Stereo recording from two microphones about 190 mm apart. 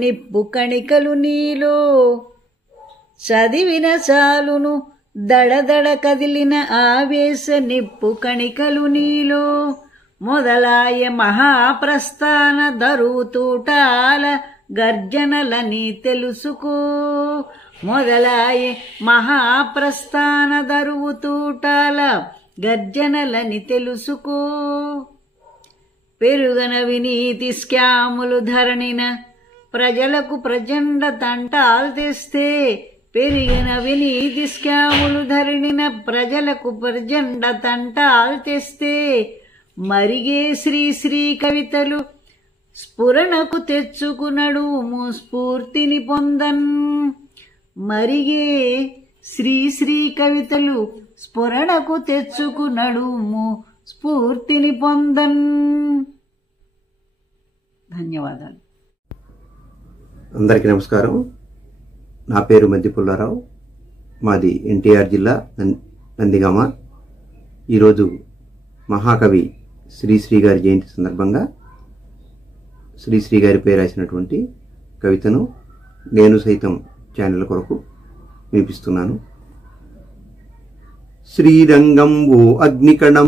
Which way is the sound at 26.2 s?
5° left (ahead or behind).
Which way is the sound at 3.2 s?
5° right (ahead or behind).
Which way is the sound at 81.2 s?
Centre (ahead or behind).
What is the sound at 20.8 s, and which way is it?
A woman's voice, 10° left (ahead or behind).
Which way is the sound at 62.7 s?
Centre (ahead or behind).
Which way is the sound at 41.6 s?
10° left (ahead or behind).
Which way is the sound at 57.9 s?
15° left (ahead or behind).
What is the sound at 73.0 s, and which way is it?
Speech, centre (ahead or behind).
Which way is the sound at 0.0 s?
Centre (ahead or behind).